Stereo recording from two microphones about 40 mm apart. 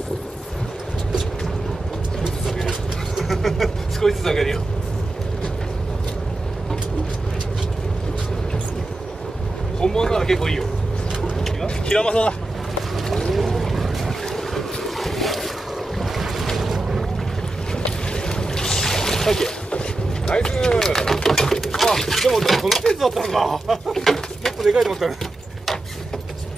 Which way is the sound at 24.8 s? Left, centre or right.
Centre.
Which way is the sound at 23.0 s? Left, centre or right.
Centre.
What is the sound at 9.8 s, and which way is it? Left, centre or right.
Speech, centre.